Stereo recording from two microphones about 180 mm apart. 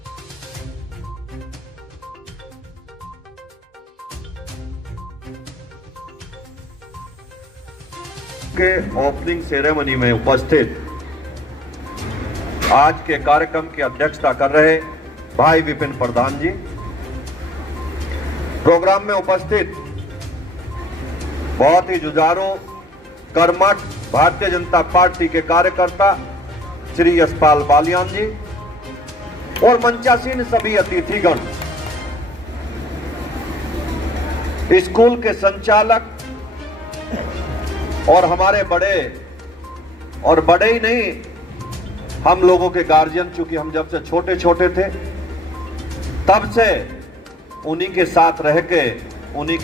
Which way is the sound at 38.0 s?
20° left (ahead or behind).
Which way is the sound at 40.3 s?
20° left (ahead or behind).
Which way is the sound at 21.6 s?
20° left (ahead or behind).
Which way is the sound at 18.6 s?
20° left (ahead or behind).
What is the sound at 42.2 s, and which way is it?
A man's voice, 20° left (ahead or behind).